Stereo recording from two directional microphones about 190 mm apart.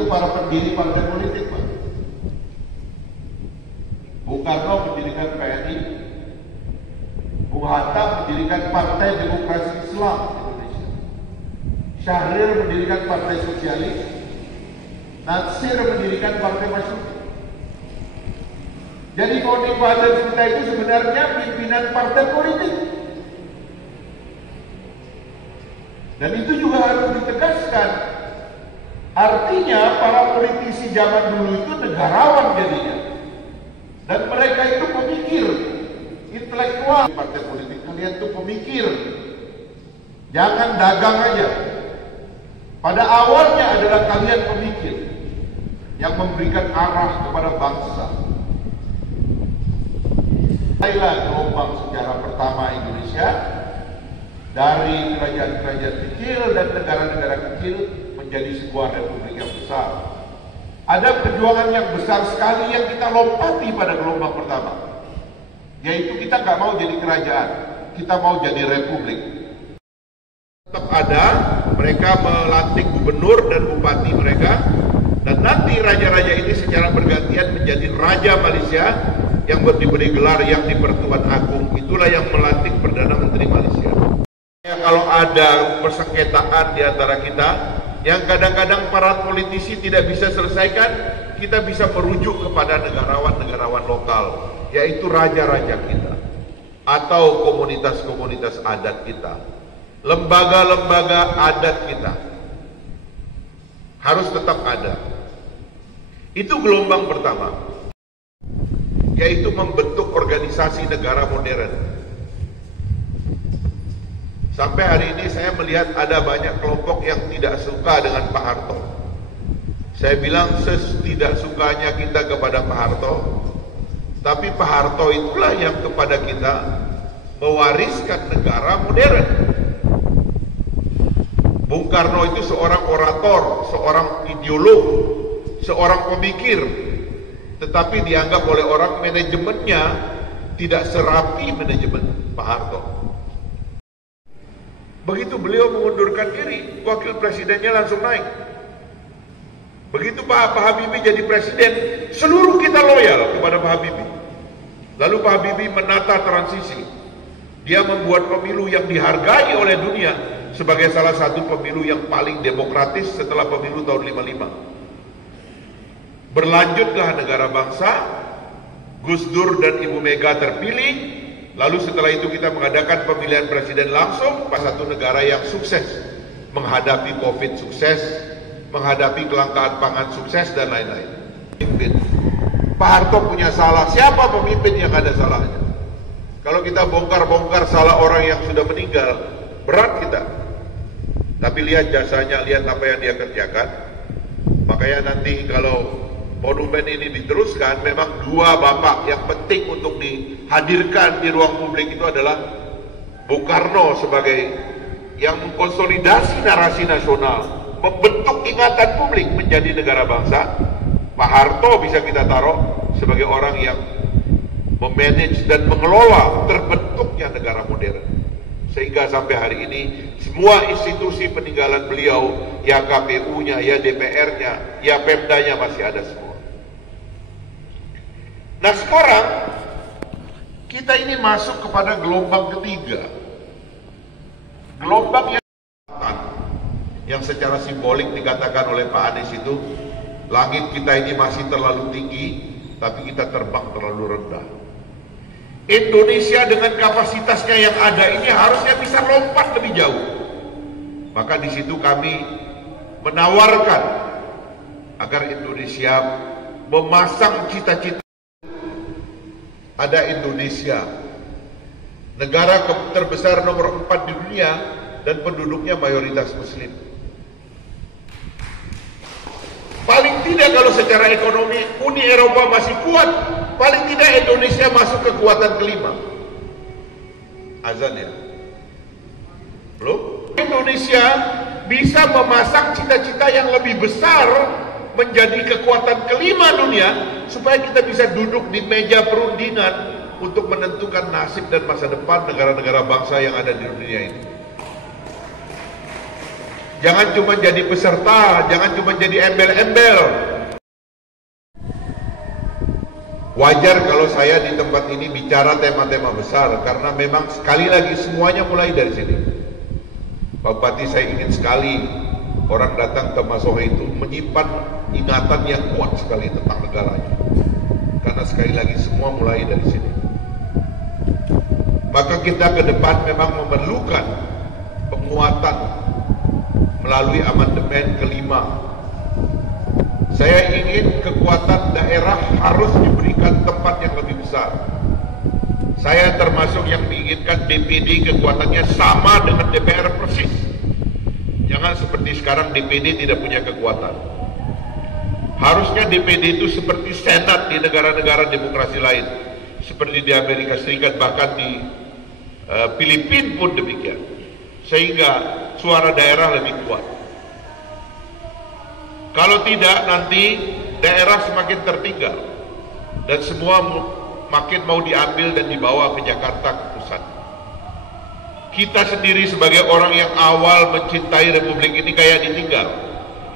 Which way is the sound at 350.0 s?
40° left (ahead or behind).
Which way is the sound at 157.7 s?
45° left (ahead or behind).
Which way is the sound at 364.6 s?
45° left (ahead or behind).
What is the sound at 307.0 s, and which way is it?
A man's voice, 45° left (ahead or behind).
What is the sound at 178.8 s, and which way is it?
A man's voice, 40° left (ahead or behind).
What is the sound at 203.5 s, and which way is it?
A man's voice, 45° left (ahead or behind).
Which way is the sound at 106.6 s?
35° left (ahead or behind).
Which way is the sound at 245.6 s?
45° left (ahead or behind).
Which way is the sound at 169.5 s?
45° left (ahead or behind).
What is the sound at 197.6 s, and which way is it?
A man's voice, 45° left (ahead or behind).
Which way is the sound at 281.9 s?
45° left (ahead or behind).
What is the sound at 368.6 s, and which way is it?
A man's voice, 45° left (ahead or behind).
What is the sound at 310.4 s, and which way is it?
A man's voice, 45° left (ahead or behind).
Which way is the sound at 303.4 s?
45° left (ahead or behind).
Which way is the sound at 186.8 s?
40° left (ahead or behind).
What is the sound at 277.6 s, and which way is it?
A man's voice, 40° left (ahead or behind).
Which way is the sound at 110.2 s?
45° left (ahead or behind).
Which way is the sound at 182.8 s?
35° left (ahead or behind).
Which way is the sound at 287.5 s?
50° left (ahead or behind).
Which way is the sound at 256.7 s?
50° left (ahead or behind).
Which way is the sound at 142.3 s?
25° left (ahead or behind).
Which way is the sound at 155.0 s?
45° left (ahead or behind).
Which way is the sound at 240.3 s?
40° left (ahead or behind).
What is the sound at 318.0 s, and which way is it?
Speech, 40° left (ahead or behind).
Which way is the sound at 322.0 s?
45° left (ahead or behind).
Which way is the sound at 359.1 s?
45° left (ahead or behind).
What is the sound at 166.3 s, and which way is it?
A man's voice, 45° left (ahead or behind).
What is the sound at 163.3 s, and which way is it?
A man's voice, 40° left (ahead or behind).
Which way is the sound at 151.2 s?
50° left (ahead or behind).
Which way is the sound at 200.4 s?
40° left (ahead or behind).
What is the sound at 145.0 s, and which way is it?
A man's voice, 45° left (ahead or behind).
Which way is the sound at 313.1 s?
45° left (ahead or behind).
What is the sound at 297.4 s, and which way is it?
A man's voice, 50° left (ahead or behind).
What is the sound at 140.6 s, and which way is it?
A man's voice, 30° left (ahead or behind).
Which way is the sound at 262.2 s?
45° left (ahead or behind).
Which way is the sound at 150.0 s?
40° left (ahead or behind).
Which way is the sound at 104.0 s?
40° left (ahead or behind).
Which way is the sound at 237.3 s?
40° left (ahead or behind).